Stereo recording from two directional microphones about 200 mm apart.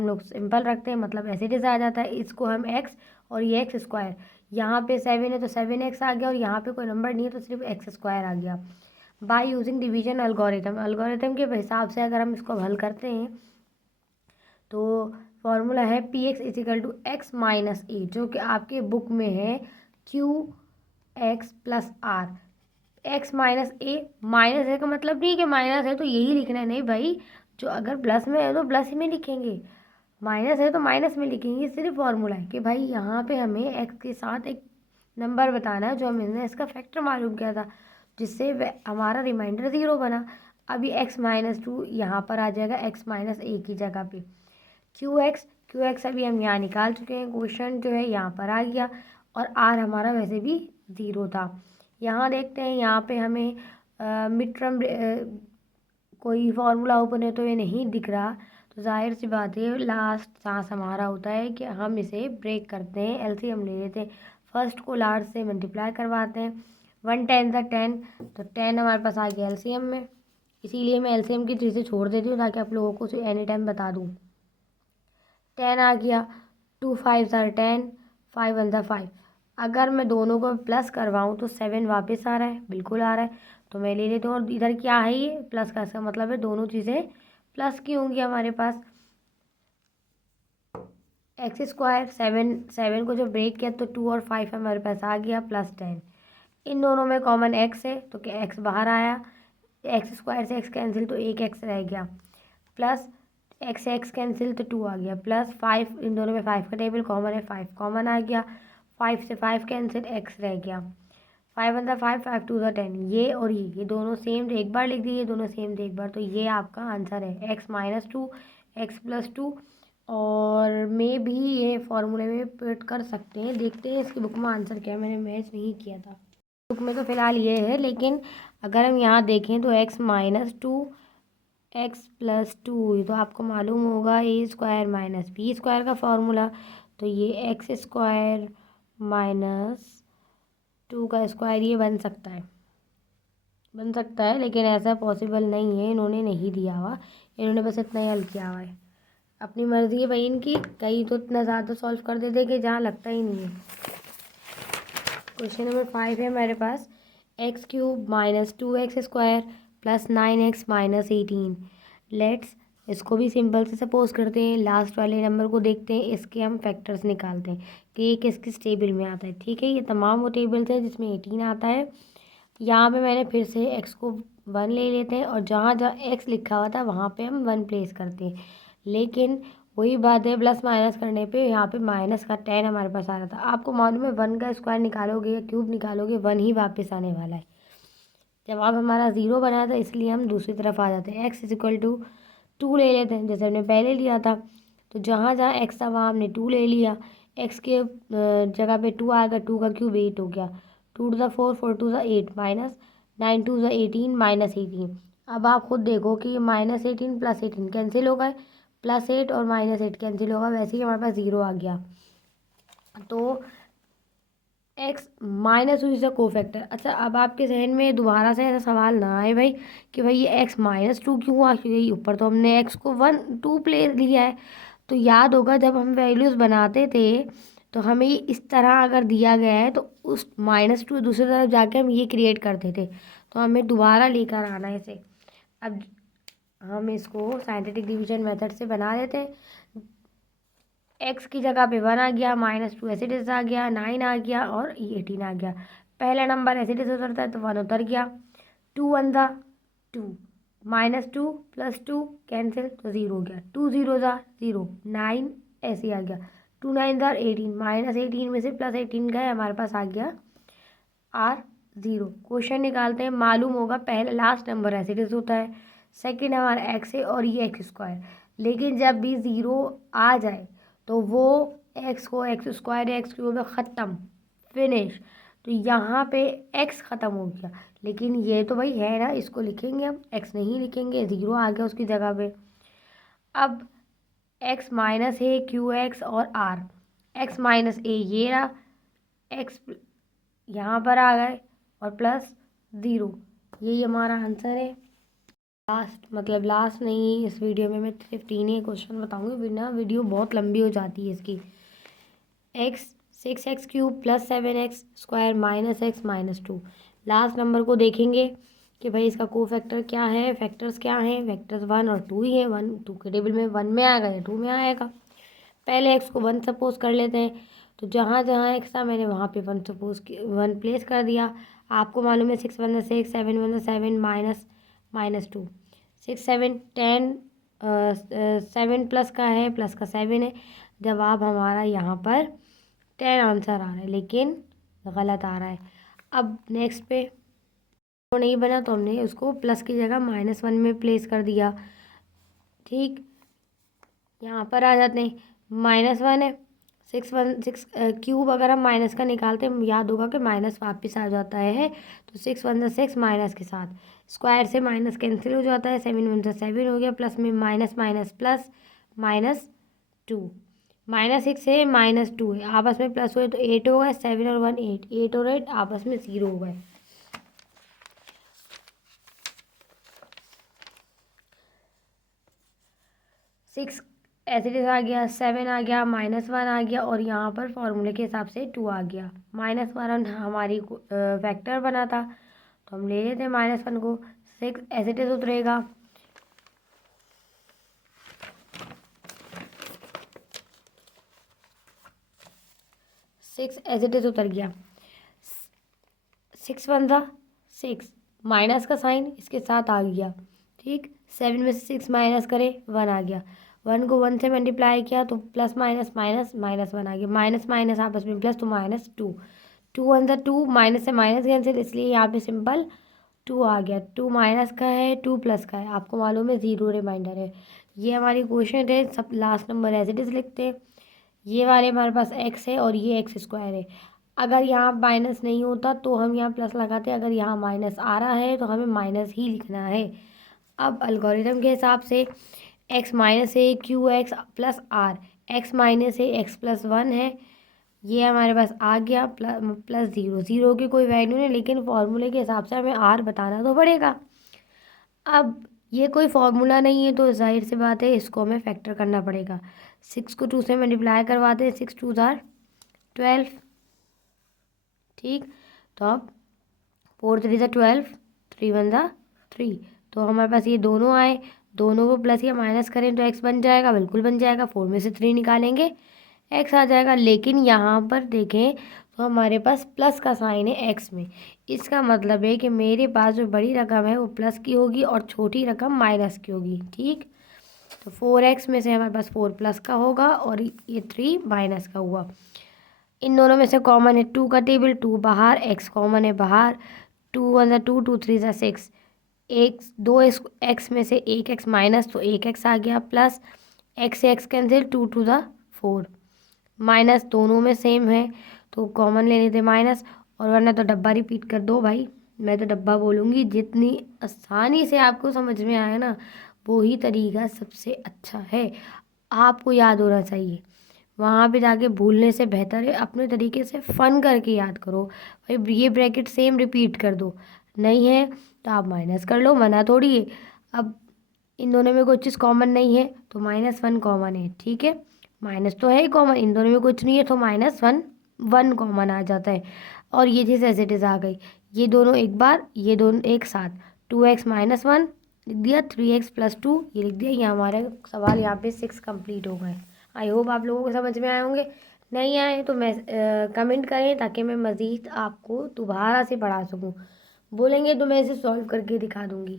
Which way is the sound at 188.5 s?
30° left (ahead or behind).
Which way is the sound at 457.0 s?
55° left (ahead or behind).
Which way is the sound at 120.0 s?
25° left (ahead or behind).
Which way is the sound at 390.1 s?
25° left (ahead or behind).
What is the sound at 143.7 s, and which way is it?
A woman's voice, 25° left (ahead or behind).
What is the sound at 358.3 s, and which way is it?
A woman's voice, 40° left (ahead or behind).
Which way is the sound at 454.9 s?
50° left (ahead or behind).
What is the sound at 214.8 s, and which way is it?
A woman's voice, 15° left (ahead or behind).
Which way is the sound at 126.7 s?
20° left (ahead or behind).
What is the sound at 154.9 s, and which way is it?
Speech, 15° left (ahead or behind).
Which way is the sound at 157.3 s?
25° left (ahead or behind).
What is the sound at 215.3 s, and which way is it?
A woman's voice, 20° left (ahead or behind).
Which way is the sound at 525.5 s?
55° left (ahead or behind).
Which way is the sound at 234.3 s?
20° left (ahead or behind).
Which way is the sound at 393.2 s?
20° left (ahead or behind).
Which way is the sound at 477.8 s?
50° left (ahead or behind).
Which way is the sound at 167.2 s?
35° left (ahead or behind).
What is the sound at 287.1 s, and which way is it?
A woman's voice, 5° left (ahead or behind).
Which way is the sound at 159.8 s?
45° left (ahead or behind).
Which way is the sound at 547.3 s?
25° left (ahead or behind).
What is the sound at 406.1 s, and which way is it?
Speech, 30° left (ahead or behind).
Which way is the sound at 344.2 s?
40° left (ahead or behind).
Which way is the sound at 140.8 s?
30° left (ahead or behind).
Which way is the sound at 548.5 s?
15° left (ahead or behind).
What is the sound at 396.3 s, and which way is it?
A woman's voice, 35° left (ahead or behind).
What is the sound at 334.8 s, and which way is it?
A woman's voice, 30° left (ahead or behind).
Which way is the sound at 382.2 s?
10° left (ahead or behind).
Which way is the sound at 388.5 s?
Centre (ahead or behind).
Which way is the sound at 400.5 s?
40° left (ahead or behind).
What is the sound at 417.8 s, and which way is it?
A woman's voice, 40° left (ahead or behind).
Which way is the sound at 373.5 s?
10° left (ahead or behind).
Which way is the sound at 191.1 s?
40° left (ahead or behind).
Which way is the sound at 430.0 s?
35° left (ahead or behind).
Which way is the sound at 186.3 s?
35° left (ahead or behind).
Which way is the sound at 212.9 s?
15° left (ahead or behind).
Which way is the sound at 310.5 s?
30° left (ahead or behind).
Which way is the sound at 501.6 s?
50° left (ahead or behind).